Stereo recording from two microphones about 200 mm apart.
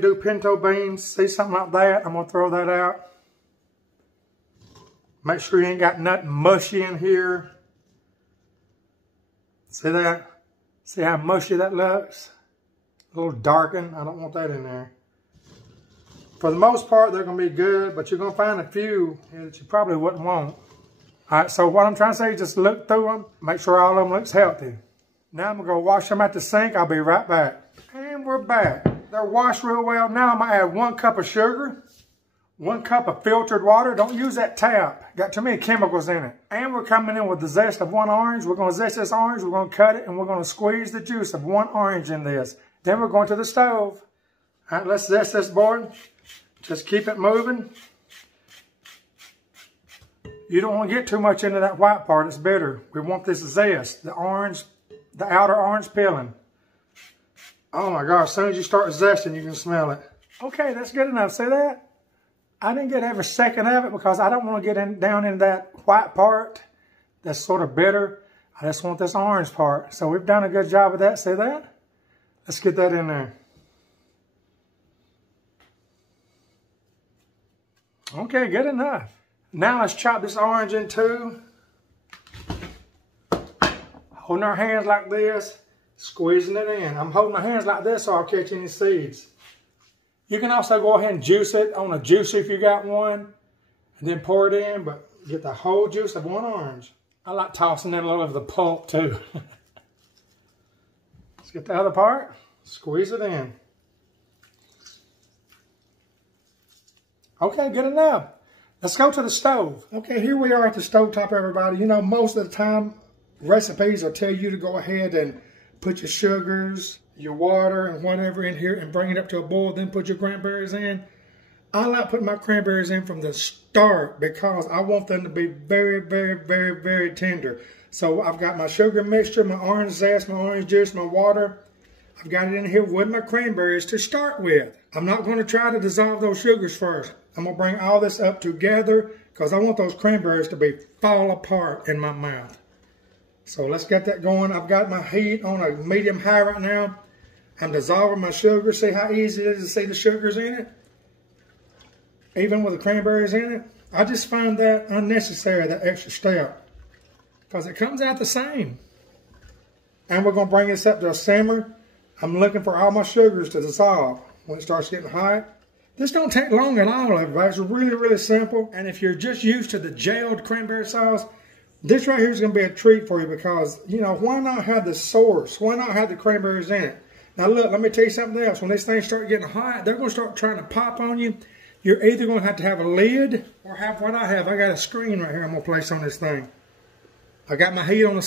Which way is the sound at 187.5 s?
55° right (ahead or behind).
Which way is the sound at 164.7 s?
45° right (ahead or behind).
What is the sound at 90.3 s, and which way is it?
A man's voice, 25° right (ahead or behind).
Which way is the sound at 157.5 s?
50° right (ahead or behind).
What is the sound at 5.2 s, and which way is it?
Speech, 10° right (ahead or behind).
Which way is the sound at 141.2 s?
55° right (ahead or behind).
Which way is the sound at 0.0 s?
10° right (ahead or behind).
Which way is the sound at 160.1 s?
45° right (ahead or behind).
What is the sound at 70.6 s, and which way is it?
A man's voice, 15° right (ahead or behind).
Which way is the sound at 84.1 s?
5° right (ahead or behind).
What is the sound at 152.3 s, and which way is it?
Speech, 50° right (ahead or behind).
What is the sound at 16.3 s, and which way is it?
Speech, 15° right (ahead or behind).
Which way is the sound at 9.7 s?
15° right (ahead or behind).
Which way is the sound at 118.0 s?
55° right (ahead or behind).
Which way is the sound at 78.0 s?
Centre (ahead or behind).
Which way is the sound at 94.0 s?
30° right (ahead or behind).